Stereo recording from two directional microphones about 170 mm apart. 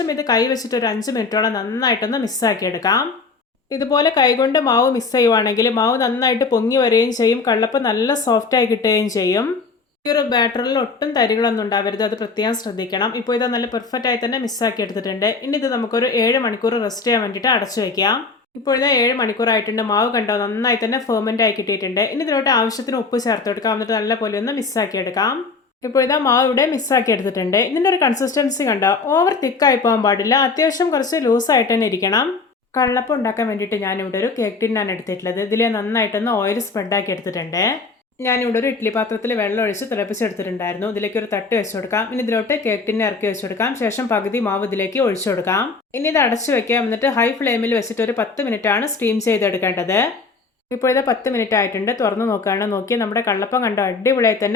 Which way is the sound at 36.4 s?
20° left (ahead or behind).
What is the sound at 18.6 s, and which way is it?
Speech, 25° left (ahead or behind).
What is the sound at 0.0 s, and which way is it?
Speech, 20° left (ahead or behind).